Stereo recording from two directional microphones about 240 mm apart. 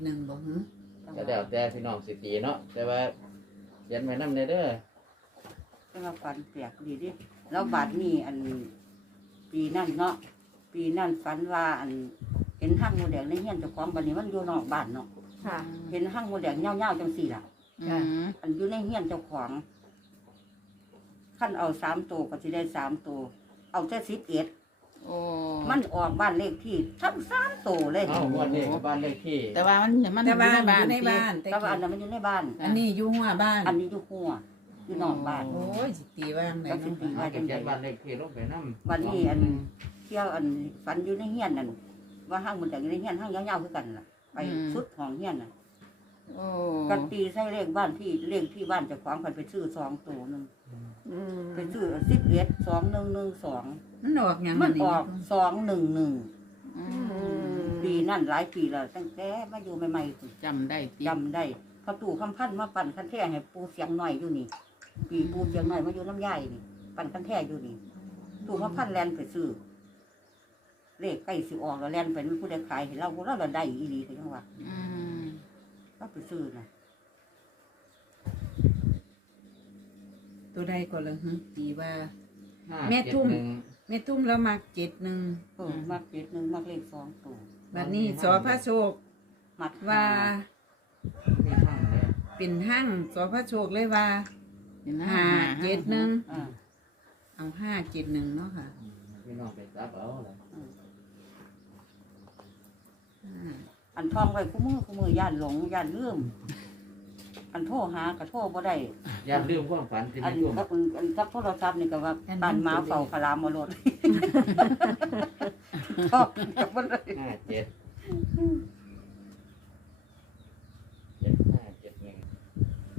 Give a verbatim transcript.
หนึ่งบ่หือก็แล้วแต่พี่น้องสิตีเนาะแต่ว่าเขียนไว้นำเด้อแต่ว่าฝันแปลกดีดิแล้วบาดนี้อันปีนั่นเนาะปีนั่นฝันว่าอันเห็นห้างโมเดลในเฮียนเจ้าของบัดนี้มันอยู่นอกบ้านเนาะเห็นห้างโมเดลเงาๆจังสี่ล่ะอันอยู่ในเฮียนเจ้าของขั้นเอาสามตัวก็จะได้สามตัวเอาแค่สิบเอ็ดมันออกบ้านเลขที่ทั้งสามตัวเลยเอาบ้านเลขบ้านเลขที่แต่ว่ามันมันอยู่ในบ้านในบ้านแต่ว่าอันนั้นมันอยู่ในบ้านอันนี้อยู่หัวบ้านอันนี้อยู่หัวอยู่นอกบ้านโอ้ยสิตีว่าไหนสิตีว่าจังได๋บ้านเลขที่ลงไปนำวันนี้อันเที่ยวอันฝันอยู่ในเฮียนนั่นว่าห้างมันแต่อยู่ในเฮียนห้างยาวๆคือกันล่ะไปสุดของเฮียนน่ะโอ้ก็ตีใส่เลขบ้านที่เลขที่บ้านเจ้าของเพิ่นไปซื้อสองตัวนึงไปซื้อสิบเอ็ด สองหนึ่งหนึ่งสองมันออกหยังมันออกสองหนึ่งหนึ่งปีนั่นหลายปีแล้วตั้งแต่มาอยู่ใหม่ๆจำได้จำได้พอตู่คำพันมาปั่นคันแท้ให้ปูเสียงหน่อยอยู่นี่ปีปูเสียงหน่อยมาอยู่น้ำใหญ่นี่ปั่นคันแท้อยู่นี่ตู่คำพันแลนไปซื้อเลขใกล้สิออกแล้วแลนไปมันผู้ใดขายเห็นเราพวกเราได้อีหลีไปทั้งวันก็ไปซื้อนะตัวใดก็เลยตีว่าแม่ทุ่มแม่ทุ่มแล้วมาเจ็ดหนึ่งเออมาเจ็ดหนึ่งมาเลขสองตัวแบบนี้สอพระโชคมัดว่าเป็นห้างสอพระโชคเลยว่าห้าเจ็ดหนึ่งเอาห้าเจ็ดหนึ่งเนาะค่ะพี่น้องไปจับเอาเลยอันทองไว้คู่มือคู่มือย่านหลงย่านลืมอันโทรหากระโทรบ่ได้ย่านลืมความฝันที่อันกับอันกับโทรศัพท์นี่ก็ว่าบ้านมาเฝ้าคลามมาโลดชอบกับบ่ได้ห้าเจ็ดเจ็ดห้าเจ็ดหนึ่ง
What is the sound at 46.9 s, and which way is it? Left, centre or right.
Speech, centre.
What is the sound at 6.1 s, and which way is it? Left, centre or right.
Speech, centre.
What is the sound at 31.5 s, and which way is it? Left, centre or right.
Speech, centre.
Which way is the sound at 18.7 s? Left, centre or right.
Centre.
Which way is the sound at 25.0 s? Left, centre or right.
Left.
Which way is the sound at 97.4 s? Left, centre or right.
Right.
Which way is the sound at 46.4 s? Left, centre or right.
Left.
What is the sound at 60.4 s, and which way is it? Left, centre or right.
Speech, left.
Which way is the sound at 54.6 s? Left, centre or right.
Centre.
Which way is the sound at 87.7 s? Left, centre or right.
Right.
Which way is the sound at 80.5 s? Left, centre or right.
Right.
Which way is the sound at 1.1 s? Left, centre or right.
Centre.